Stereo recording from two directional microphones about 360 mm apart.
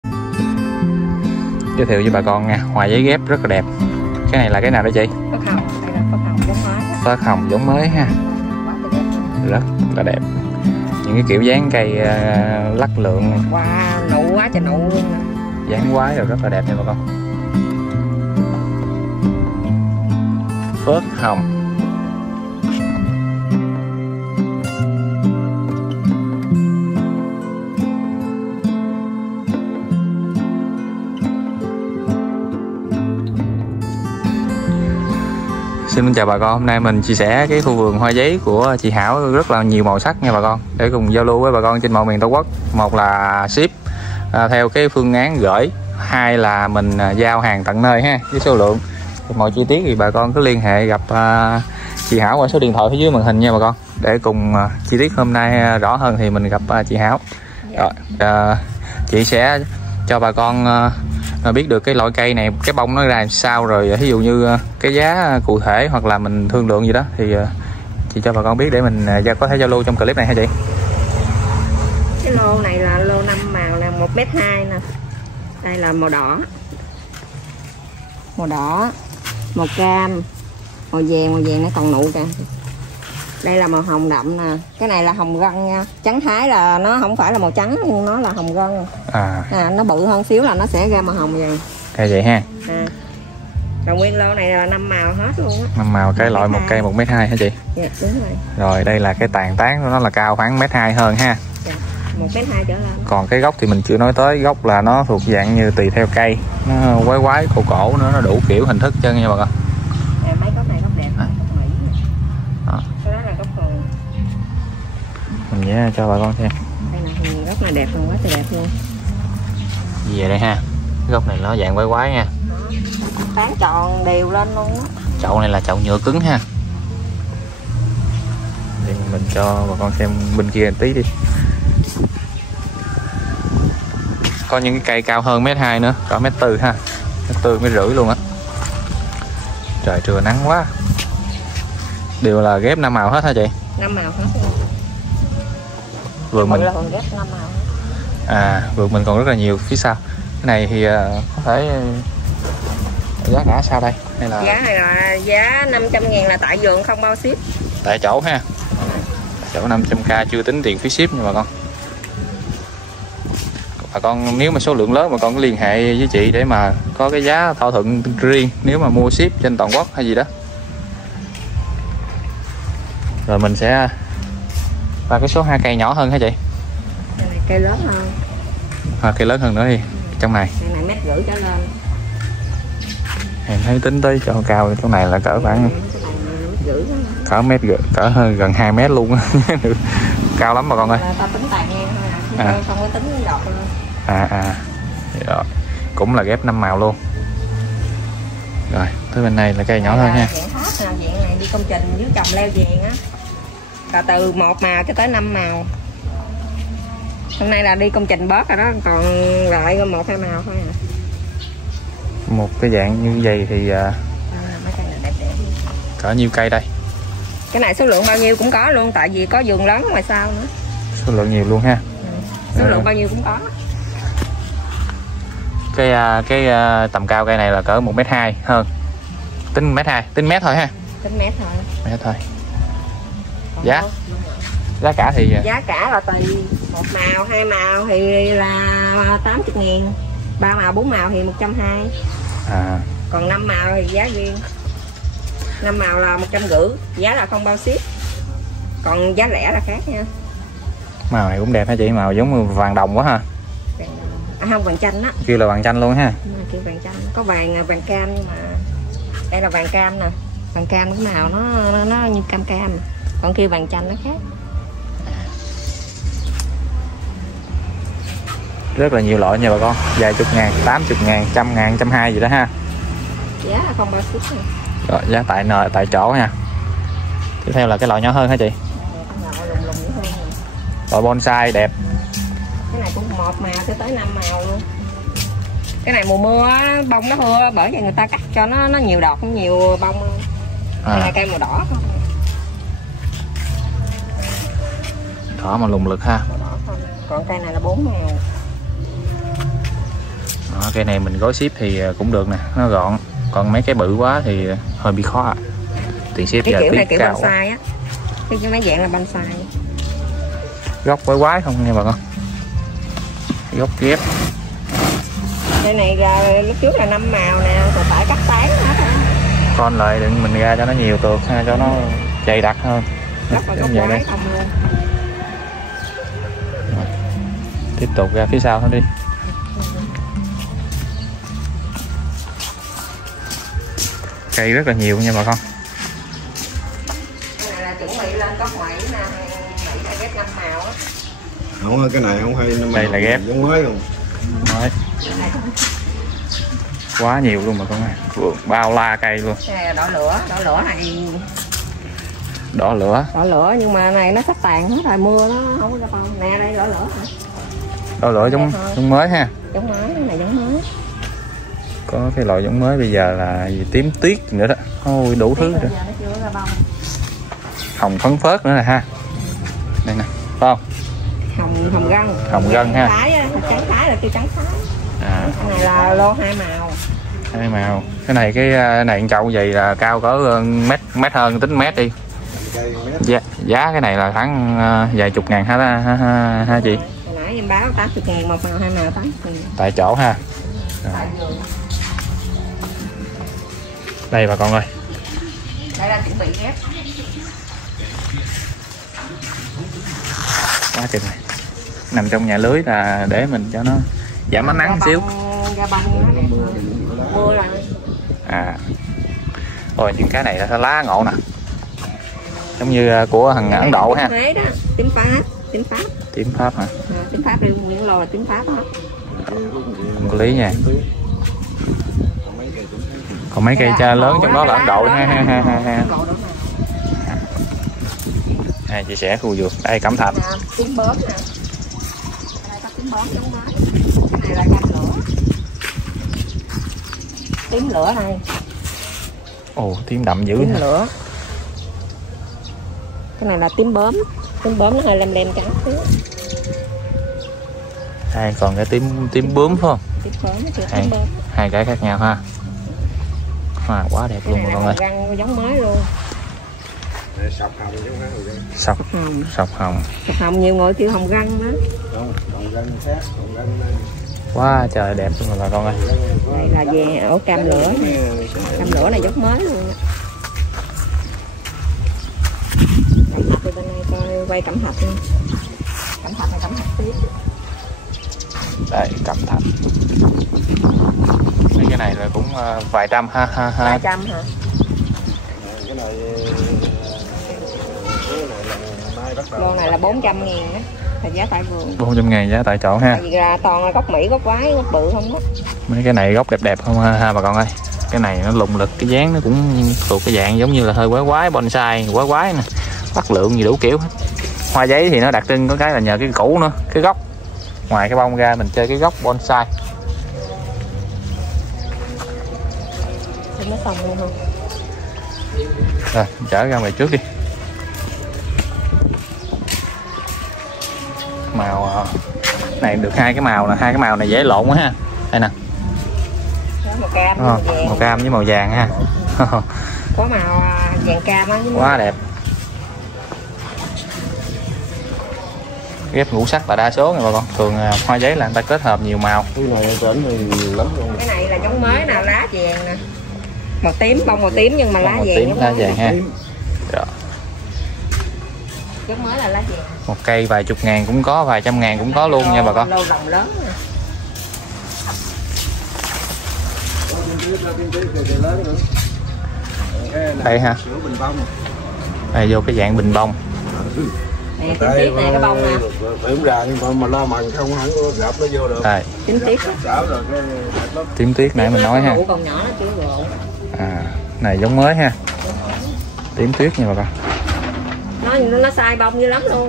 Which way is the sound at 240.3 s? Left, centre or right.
Centre.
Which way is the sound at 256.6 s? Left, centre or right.
Centre.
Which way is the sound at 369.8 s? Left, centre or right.
Centre.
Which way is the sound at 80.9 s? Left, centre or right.
Centre.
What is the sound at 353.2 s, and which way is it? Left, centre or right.
Speech, right.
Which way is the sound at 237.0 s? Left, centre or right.
Centre.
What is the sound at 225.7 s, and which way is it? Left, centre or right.
Speech, centre.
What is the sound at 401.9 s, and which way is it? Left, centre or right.
Speech, centre.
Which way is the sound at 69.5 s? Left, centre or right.
Centre.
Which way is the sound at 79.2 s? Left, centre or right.
Centre.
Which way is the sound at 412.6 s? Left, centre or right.
Centre.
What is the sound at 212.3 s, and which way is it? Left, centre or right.
Speech, centre.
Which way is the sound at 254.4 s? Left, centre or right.
Centre.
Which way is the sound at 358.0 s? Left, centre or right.
Centre.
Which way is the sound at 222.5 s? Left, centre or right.
Left.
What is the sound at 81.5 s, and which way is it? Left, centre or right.
Speech, right.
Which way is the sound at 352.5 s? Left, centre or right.
Centre.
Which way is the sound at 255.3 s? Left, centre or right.
Centre.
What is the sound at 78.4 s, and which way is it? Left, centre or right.
Speech, centre.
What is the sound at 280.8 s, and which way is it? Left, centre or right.
Speech, centre.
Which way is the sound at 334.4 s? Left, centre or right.
Centre.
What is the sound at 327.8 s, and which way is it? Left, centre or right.
Speech, centre.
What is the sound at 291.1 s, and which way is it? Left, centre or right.
Speech, left.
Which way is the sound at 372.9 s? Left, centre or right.
Centre.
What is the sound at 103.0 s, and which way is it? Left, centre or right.
Speech, centre.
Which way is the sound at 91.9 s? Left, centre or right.
Centre.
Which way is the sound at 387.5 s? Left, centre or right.
Centre.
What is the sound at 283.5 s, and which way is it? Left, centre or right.
Speech, centre.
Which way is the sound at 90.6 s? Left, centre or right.
Right.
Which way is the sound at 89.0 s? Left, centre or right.
Centre.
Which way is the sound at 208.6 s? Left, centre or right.
Left.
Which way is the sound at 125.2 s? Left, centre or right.
Centre.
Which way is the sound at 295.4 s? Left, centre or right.
Centre.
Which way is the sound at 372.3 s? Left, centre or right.
Centre.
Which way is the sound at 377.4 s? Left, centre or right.
Centre.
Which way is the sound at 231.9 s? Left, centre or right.
Centre.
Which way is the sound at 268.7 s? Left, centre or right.
Centre.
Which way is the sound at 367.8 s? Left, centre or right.
Centre.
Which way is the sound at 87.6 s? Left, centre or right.
Right.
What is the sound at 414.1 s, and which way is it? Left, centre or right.
Speech, centre.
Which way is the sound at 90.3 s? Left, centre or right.
Centre.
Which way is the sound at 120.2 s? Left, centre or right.
Centre.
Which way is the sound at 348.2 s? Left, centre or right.
Centre.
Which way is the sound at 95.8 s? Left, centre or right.
Centre.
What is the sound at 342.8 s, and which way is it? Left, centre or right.
Speech, centre.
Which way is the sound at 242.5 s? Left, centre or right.
Centre.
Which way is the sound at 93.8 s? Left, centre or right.
Centre.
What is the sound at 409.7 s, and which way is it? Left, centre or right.
Speech, centre.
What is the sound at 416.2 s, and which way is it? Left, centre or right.
Speech, centre.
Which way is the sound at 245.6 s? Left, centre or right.
Centre.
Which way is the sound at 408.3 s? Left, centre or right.
Centre.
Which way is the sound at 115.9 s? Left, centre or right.
Centre.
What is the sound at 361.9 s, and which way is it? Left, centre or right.
Speech, centre.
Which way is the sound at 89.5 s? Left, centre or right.
Right.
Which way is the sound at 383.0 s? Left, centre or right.
Centre.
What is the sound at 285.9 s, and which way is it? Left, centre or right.
Speech, left.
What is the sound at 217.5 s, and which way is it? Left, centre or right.
Speech, left.